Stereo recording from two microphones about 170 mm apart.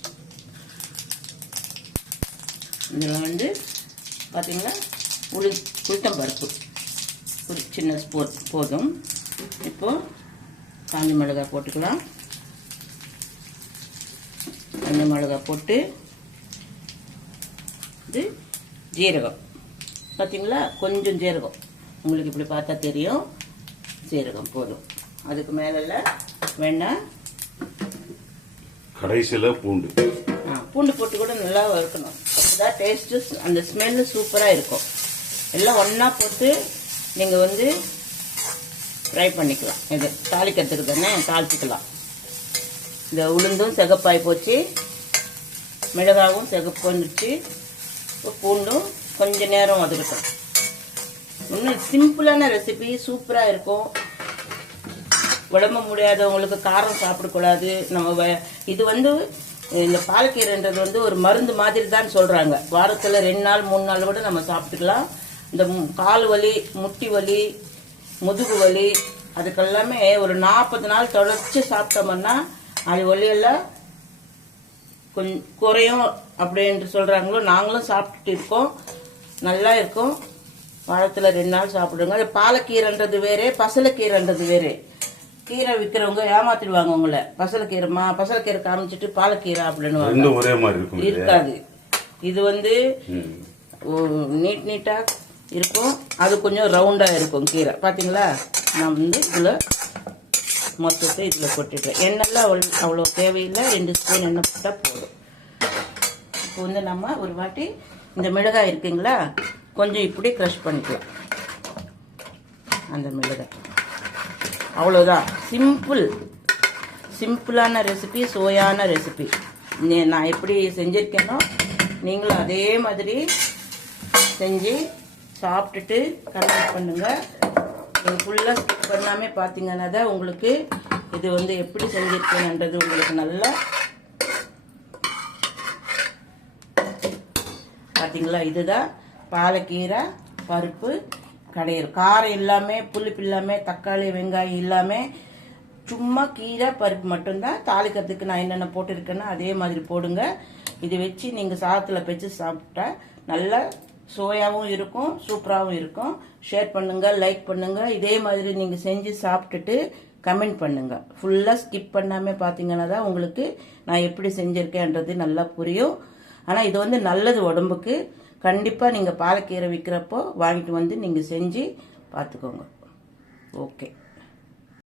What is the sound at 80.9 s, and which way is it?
Speech, 35° left (ahead or behind).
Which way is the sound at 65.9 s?
30° left (ahead or behind).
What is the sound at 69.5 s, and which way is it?
Speech, 40° left (ahead or behind).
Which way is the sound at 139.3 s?
15° left (ahead or behind).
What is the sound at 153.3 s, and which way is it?
Speech, 15° left (ahead or behind).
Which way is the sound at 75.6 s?
40° left (ahead or behind).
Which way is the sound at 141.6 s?
15° left (ahead or behind).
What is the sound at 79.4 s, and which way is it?
Speech, 35° left (ahead or behind).